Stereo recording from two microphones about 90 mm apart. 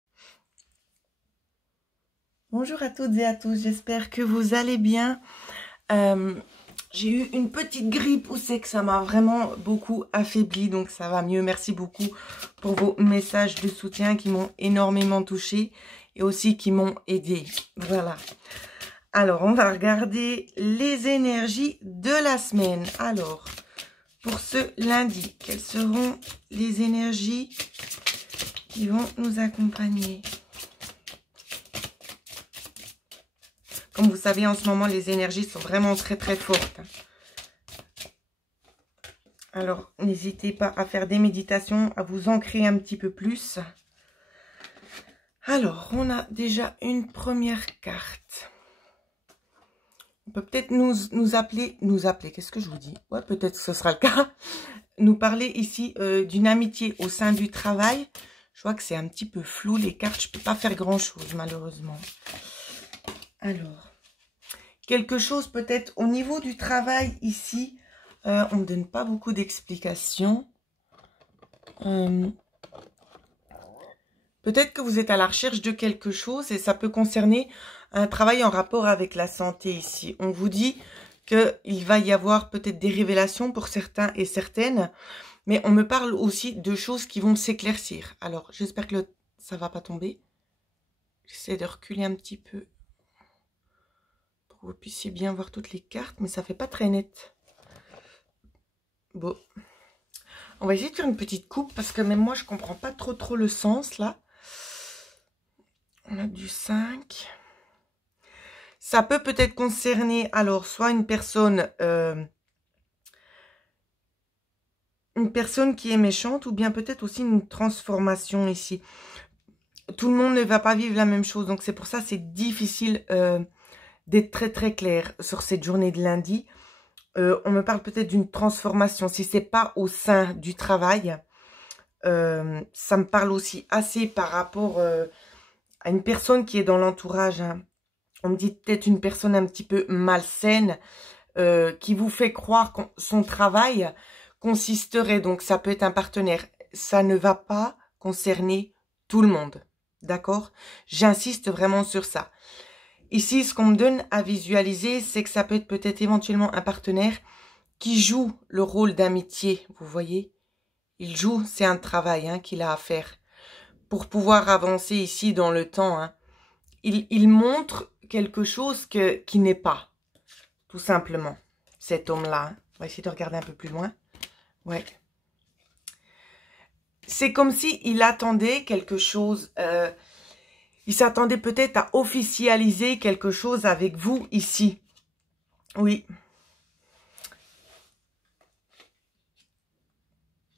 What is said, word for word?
Bonjour à toutes et à tous, j'espère que vous allez bien. Euh, j'ai eu une petite grippe où c'est que ça m'a vraiment beaucoup affaibli, donc ça va mieux. Merci beaucoup pour vos messages de soutien qui m'ont énormément touchée et aussi qui m'ont aidé. Voilà. Alors, on va regarder les énergies de la semaine. Alors, pour ce lundi, quelles seront les énergies qui vont nous accompagner ? Comme vous savez, en ce moment, les énergies sont vraiment très, très fortes. Alors, n'hésitez pas à faire des méditations, à vous ancrer un petit peu plus. Alors, on a déjà une première carte. On peut peut-être nous, nous appeler, nous appeler, qu'est-ce que je vous dis? Ouais, peut-être que ce sera le cas. Nous parler ici euh, d'une amitié au sein du travail. Je vois que c'est un petit peu flou, les cartes. Je ne peux pas faire grand-chose, malheureusement. Alors, quelque chose peut-être au niveau du travail ici, euh, on ne donne pas beaucoup d'explications. Euh, peut-être que vous êtes à la recherche de quelque chose et ça peut concerner un travail en rapport avec la santé ici. On vous dit qu'il va y avoir peut-être des révélations pour certains et certaines, mais on me parle aussi de choses qui vont s'éclaircir. Alors, j'espère que le... ça ne va pas tomber. J'essaie de reculer un petit peu. Vous puissiez bien voir toutes les cartes, mais ça fait pas très net. Bon. On va essayer de faire une petite coupe, parce que même moi, je comprends pas trop trop le sens, là. On a du cinq. Ça peut peut-être concerner, alors, soit une personne... Euh, une personne qui est méchante, ou bien peut-être aussi une transformation ici. Tout le monde ne va pas vivre la même chose, donc c'est pour ça que c'est difficile... Euh, d'être très très clair sur cette journée de lundi. Euh, on me parle peut-être d'une transformation. Si ce n'est pas au sein du travail, euh, ça me parle aussi assez par rapport euh, à une personne qui est dans l'entourage. Hein. On me dit peut-être une personne un petit peu malsaine euh, qui vous fait croire que son travail consisterait, donc ça peut être un partenaire. Ça ne va pas concerner tout le monde. D'accord? J'insiste vraiment sur ça. Ici, ce qu'on me donne à visualiser, c'est que ça peut être peut-être éventuellement un partenaire qui joue le rôle d'amitié, vous voyez. Il joue, c'est un travail hein, qu'il a à faire pour pouvoir avancer ici dans le temps. Hein. Il, il montre quelque chose que, qui n'est pas, tout simplement, cet homme-là. Hein. On va essayer de regarder un peu plus loin. Ouais. C'est comme s'il attendait quelque chose... Euh, Il s'attendait peut-être à officialiser quelque chose avec vous ici. Oui.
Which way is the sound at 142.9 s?
25° left (ahead or behind).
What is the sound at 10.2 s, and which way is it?
Speech, centre (ahead or behind).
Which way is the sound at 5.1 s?
15° left (ahead or behind).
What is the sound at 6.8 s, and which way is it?
Speech, 10° left (ahead or behind).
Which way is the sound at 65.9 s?
10° left (ahead or behind).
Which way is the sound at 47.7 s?
20° left (ahead or behind).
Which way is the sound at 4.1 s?
Centre (ahead or behind).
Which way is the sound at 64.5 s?
20° left (ahead or behind).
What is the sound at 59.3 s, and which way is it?
Speech, 20° left (ahead or behind).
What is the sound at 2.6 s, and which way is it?
Speech, 30° left (ahead or behind).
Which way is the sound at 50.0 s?
20° left (ahead or behind).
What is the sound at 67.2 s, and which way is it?
Speech, 30° left (ahead or behind).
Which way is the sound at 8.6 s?
Centre (ahead or behind).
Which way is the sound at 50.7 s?
35° left (ahead or behind).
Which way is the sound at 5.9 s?
Centre (ahead or behind).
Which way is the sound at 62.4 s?
15° left (ahead or behind).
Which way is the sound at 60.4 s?
Centre (ahead or behind).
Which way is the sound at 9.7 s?
20° right (ahead or behind).